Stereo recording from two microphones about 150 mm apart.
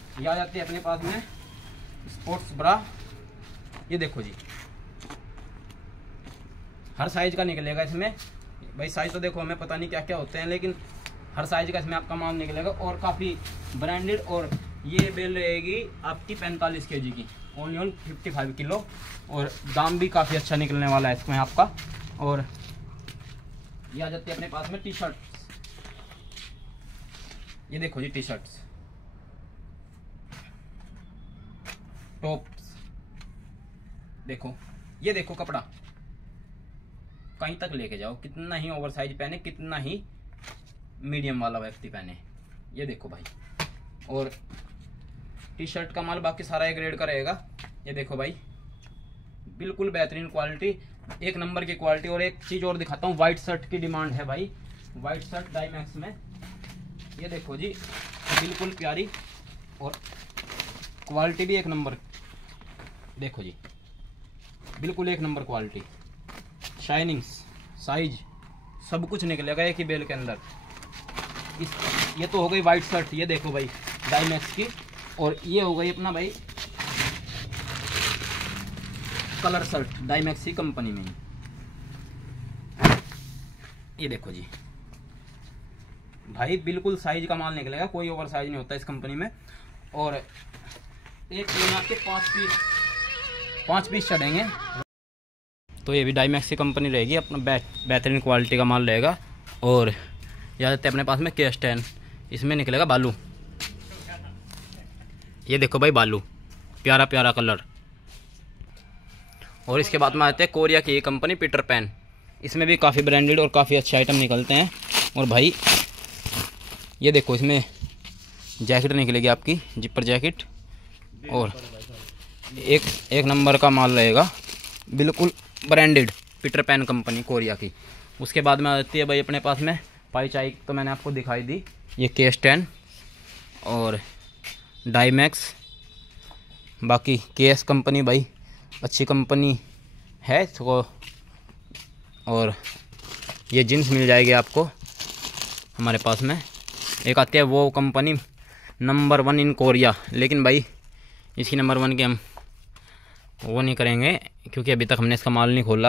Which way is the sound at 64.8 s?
20° right (ahead or behind).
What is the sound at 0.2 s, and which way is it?
A man's voice, centre (ahead or behind).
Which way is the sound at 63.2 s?
40° right (ahead or behind).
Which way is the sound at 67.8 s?
25° right (ahead or behind).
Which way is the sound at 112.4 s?
25° right (ahead or behind).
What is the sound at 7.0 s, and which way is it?
A man's voice, 10° right (ahead or behind).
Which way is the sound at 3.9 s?
5° right (ahead or behind).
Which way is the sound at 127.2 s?
20° right (ahead or behind).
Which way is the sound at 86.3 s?
10° left (ahead or behind).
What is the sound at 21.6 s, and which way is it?
Speech, centre (ahead or behind).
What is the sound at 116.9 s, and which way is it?
Speech, 30° right (ahead or behind).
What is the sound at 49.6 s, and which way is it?
Speech, 5° right (ahead or behind).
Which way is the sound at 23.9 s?
10° left (ahead or behind).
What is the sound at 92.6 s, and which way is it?
Music, 30° left (ahead or behind).